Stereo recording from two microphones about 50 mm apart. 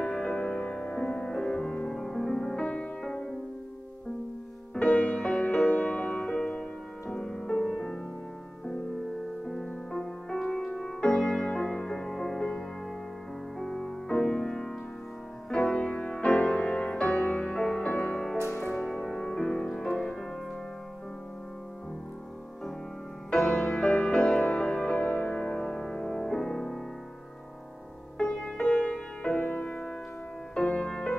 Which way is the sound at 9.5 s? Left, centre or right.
Centre.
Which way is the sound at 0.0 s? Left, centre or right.
Centre.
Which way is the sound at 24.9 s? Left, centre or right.
Left.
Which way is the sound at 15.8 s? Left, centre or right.
Left.